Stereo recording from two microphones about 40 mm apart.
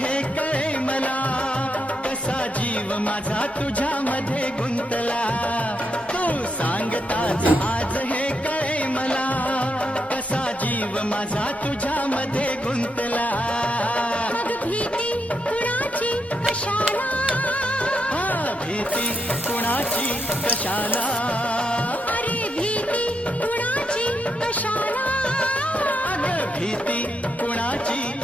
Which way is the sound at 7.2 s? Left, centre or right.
Left.